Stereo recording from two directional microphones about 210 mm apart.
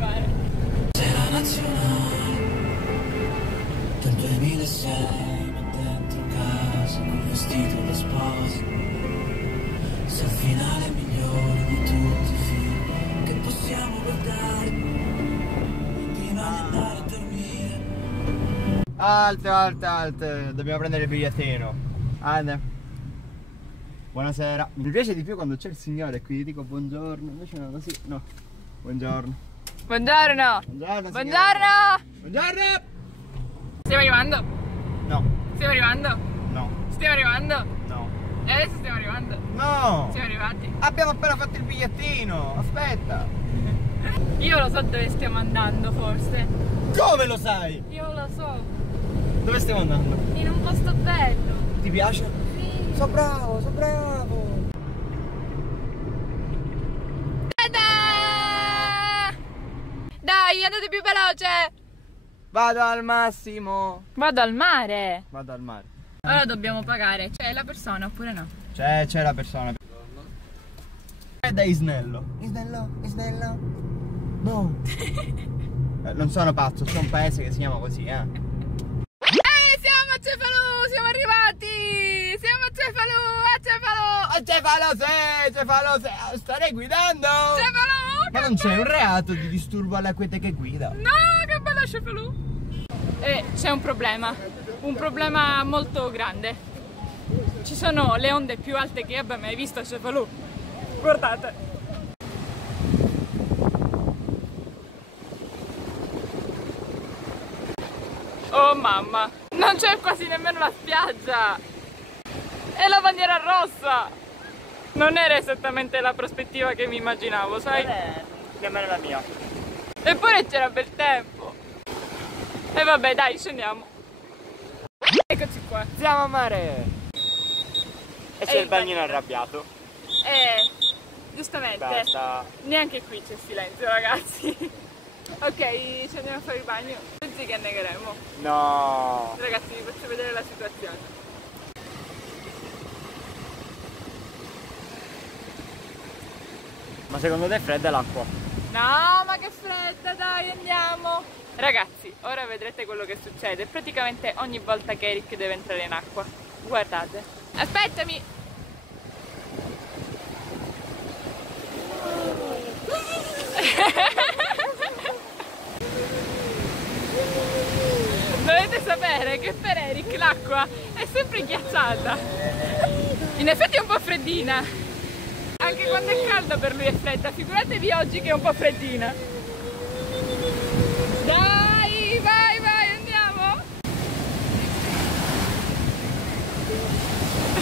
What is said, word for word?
Sera nazionale del duemilasei, dentro casa col vestito da sposa. Se il finale migliore di tutti i film che possiamo guardare prima di andare a dormire. Alte, alte, alte, dobbiamo prendere il bigliettino. Ande. Buonasera. Mi piace di più quando c'è il signore qui, dico buongiorno, invece no, così, no. Buongiorno. Buongiorno. Buongiorno. Buongiorno. Buongiorno. Stiamo arrivando? No. Stiamo arrivando? No. Stiamo arrivando? No. E adesso stiamo arrivando? No. Siamo arrivati. Abbiamo appena fatto il bigliettino, aspetta. Io lo so dove stiamo andando forse. Come lo sai? Io lo so. Dove stiamo andando? In un posto bello. Ti piace? So bravo, so bravo! Dai, andate più veloce! Vado al massimo! Vado al mare! Vado al mare. Ora dobbiamo pagare. C'è la persona oppure no? C'è, c'è la persona. È da Isnello. Isnello, Isnello. No. eh, non sono pazzo, c'è un paese che si chiama così, eh. Eh, siamo a Cefalù, siamo arrivati! Siamo a Cefalù, a Cefalù! A Cefalù, sì, Cefalù, sì. Starei guidando! Cefalù! Ma non c'è un reato di disturbo alla quiete che guida? No, che bella Cefalù! E c'è un problema, un problema molto grande. Ci sono le onde più alte che abbia mai visto a Cefalù. Guardate! Oh mamma, non c'è quasi nemmeno la spiaggia! E la bandiera rossa! Non era esattamente la prospettiva che mi immaginavo, sai? Non è nemmeno la mia. Eppure c'era bel tempo. E vabbè, dai, scendiamo. Eccoci qua. Siamo a mare! E c'è il bagnino arrabbiato. Eh, giustamente. Basta. Neanche qui c'è silenzio, ragazzi. Ok, ci andiamo a fare il bagno. Pensi che annegheremo? No! Ragazzi, vi faccio vedere la situazione. Ma secondo te è fredda l'acqua? No, ma che fredda, dai, andiamo! Ragazzi, ora vedrete quello che succede praticamente ogni volta che Eric deve entrare in acqua. Guardate. Aspettami! Dovete sapere che per Eric l'acqua è sempre ghiacciata. In effetti è un po' freddina. Anche quando è calda per lui è fredda. Figuratevi oggi che è un po' freddina. Dai, vai, vai, andiamo.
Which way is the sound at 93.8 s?
Centre (ahead or behind).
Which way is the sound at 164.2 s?
5° left (ahead or behind).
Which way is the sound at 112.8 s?
5° right (ahead or behind).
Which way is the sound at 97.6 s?
5° left (ahead or behind).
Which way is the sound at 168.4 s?
Centre (ahead or behind).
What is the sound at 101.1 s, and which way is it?
Speech, 10° left (ahead or behind).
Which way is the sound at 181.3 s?
25° left (ahead or behind).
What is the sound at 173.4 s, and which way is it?
Speech, centre (ahead or behind).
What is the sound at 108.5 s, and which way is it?
Speech, centre (ahead or behind).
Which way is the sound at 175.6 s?
10° left (ahead or behind).